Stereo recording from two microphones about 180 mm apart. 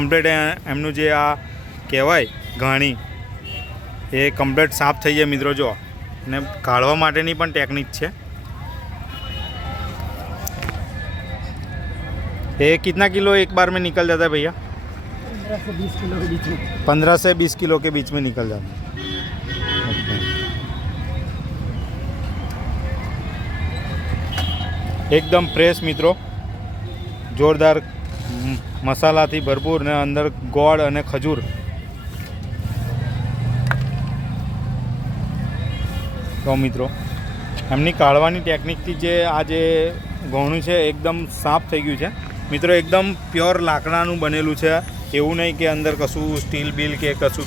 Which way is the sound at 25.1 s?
5° left (ahead or behind).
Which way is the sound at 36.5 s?
5° left (ahead or behind).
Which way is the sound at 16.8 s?
20° left (ahead or behind).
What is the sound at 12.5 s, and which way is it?
Speech, 5° left (ahead or behind).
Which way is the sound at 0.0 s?
5° left (ahead or behind).